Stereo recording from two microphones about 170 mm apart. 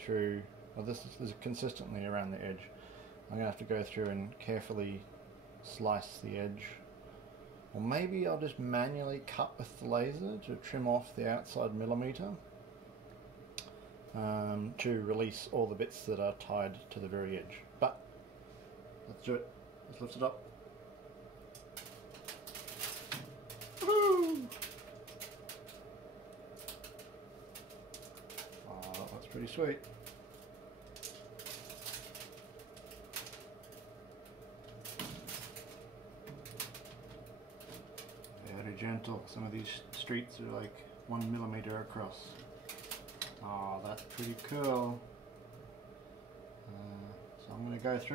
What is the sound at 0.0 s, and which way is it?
Speech, 55° right (ahead or behind).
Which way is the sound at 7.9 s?
50° right (ahead or behind).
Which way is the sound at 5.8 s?
50° right (ahead or behind).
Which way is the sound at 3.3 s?
50° right (ahead or behind).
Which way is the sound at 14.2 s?
50° right (ahead or behind).